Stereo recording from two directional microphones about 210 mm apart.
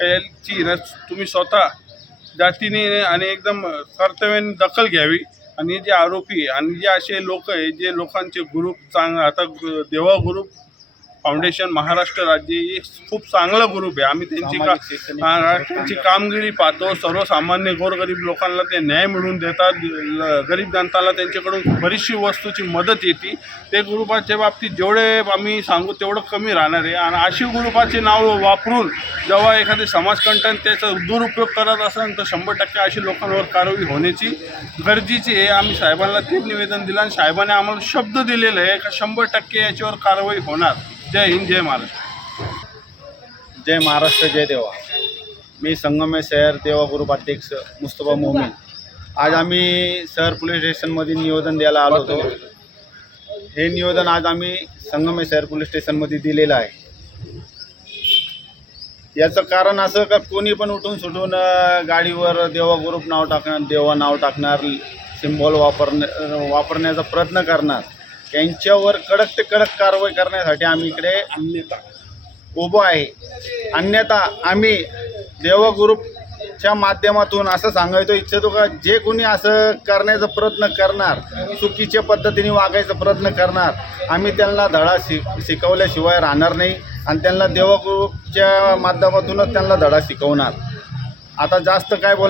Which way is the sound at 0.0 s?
Centre (ahead or behind).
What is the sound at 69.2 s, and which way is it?
Speech, 5° left (ahead or behind).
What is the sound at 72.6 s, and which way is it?
A man's voice, 5° left (ahead or behind).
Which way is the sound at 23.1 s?
5° right (ahead or behind).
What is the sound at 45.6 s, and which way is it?
Speech, 10° left (ahead or behind).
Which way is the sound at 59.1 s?
10° left (ahead or behind).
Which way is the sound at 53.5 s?
Centre (ahead or behind).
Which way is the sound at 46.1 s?
5° left (ahead or behind).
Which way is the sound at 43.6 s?
5° left (ahead or behind).